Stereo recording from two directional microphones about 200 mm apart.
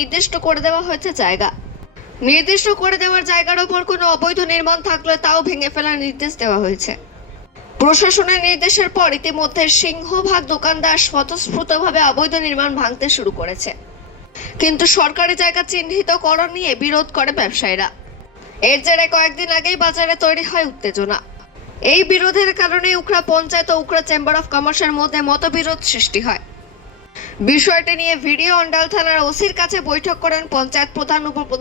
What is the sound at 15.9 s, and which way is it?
A man's voice, 40° left (ahead or behind).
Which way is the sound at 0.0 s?
40° left (ahead or behind).